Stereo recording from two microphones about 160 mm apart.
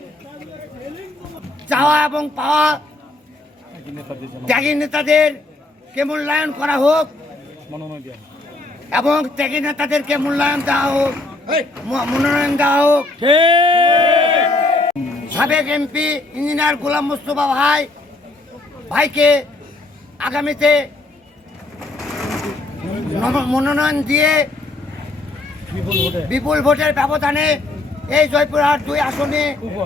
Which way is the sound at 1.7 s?
10° right (ahead or behind).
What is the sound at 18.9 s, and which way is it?
A man's voice, 5° right (ahead or behind).